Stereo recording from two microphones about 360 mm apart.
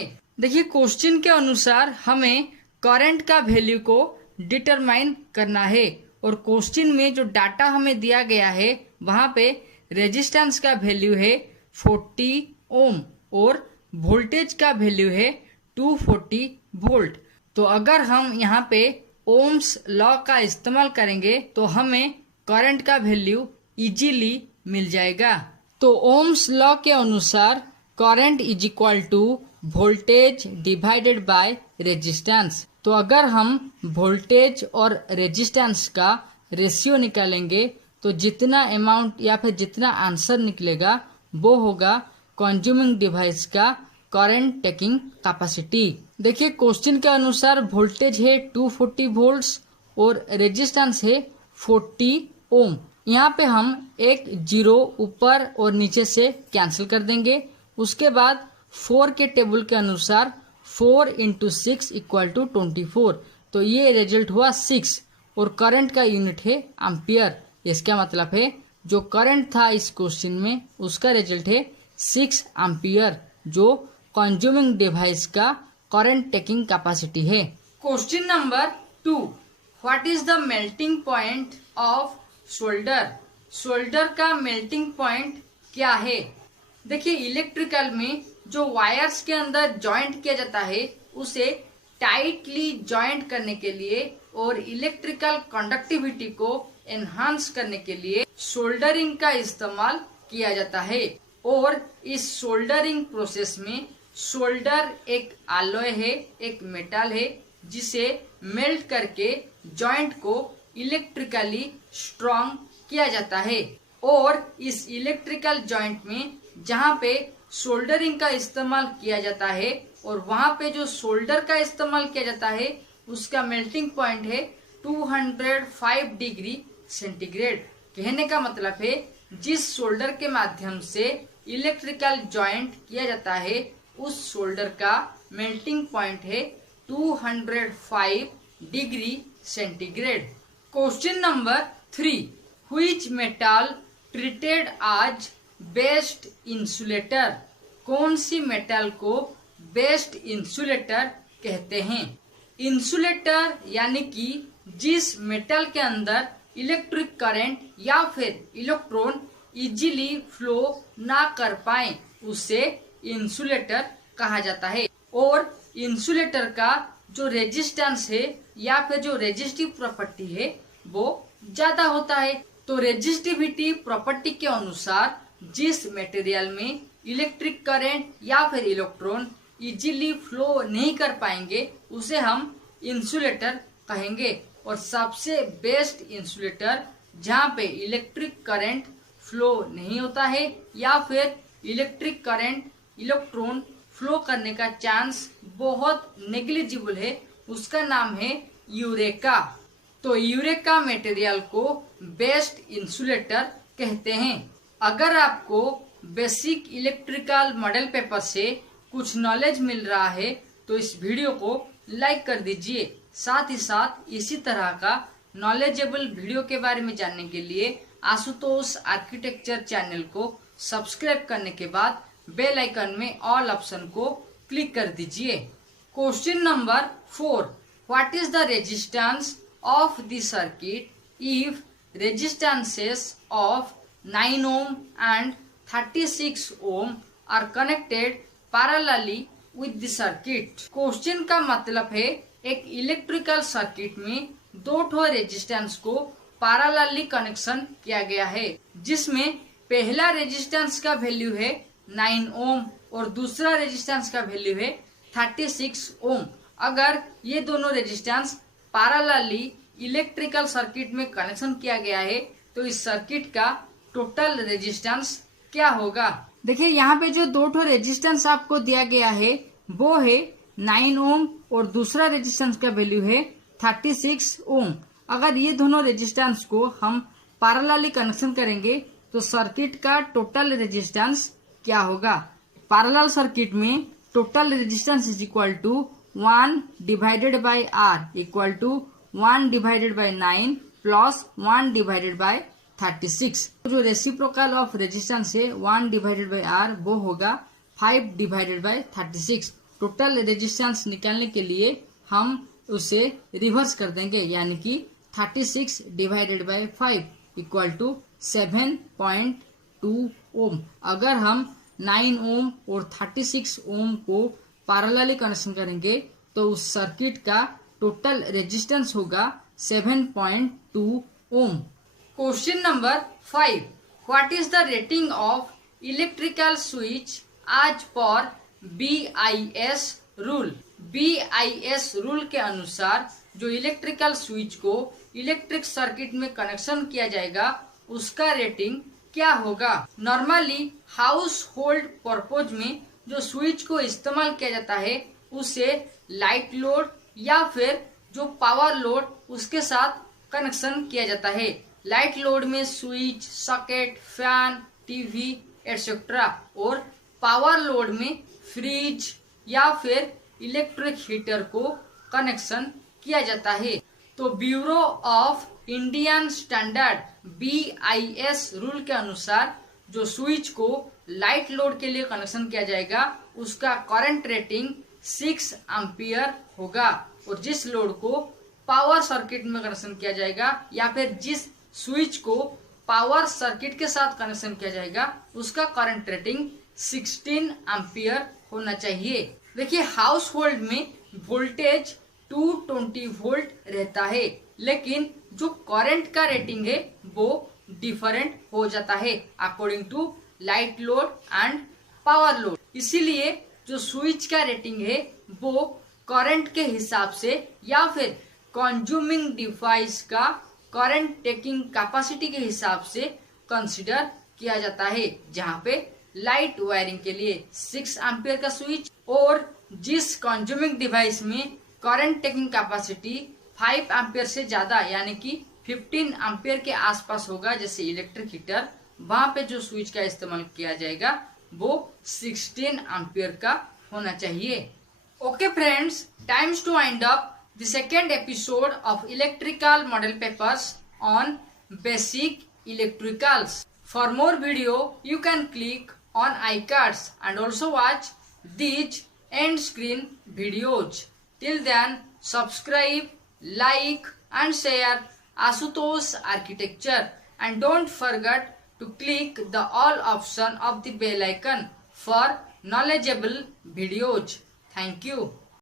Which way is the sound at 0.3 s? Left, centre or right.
Right.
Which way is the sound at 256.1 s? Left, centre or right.
Centre.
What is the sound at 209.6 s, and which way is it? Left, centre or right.
Speech, centre.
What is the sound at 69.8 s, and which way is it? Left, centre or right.
Speech, centre.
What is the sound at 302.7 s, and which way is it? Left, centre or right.
Speech, centre.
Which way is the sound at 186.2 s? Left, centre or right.
Centre.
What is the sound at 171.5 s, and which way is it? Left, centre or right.
A woman's voice, centre.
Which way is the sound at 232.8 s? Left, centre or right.
Centre.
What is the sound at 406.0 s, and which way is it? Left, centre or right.
A woman's voice, centre.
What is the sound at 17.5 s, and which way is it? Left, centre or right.
Speech, right.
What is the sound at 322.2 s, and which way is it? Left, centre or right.
A woman's voice, centre.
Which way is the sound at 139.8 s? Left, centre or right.
Centre.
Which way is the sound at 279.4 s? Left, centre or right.
Centre.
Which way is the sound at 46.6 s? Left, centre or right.
Centre.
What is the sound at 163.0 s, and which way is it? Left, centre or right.
A woman's voice, centre.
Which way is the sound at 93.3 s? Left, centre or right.
Centre.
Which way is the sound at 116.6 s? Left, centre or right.
Centre.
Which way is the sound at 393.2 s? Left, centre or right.
Centre.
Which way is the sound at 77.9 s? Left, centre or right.
Centre.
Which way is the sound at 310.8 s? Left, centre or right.
Centre.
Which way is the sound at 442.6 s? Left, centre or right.
Centre.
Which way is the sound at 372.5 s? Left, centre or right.
Centre.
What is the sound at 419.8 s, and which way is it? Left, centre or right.
A woman's voice, centre.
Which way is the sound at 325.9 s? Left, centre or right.
Centre.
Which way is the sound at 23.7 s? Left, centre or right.
Right.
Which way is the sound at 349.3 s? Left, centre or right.
Centre.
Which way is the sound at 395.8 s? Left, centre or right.
Centre.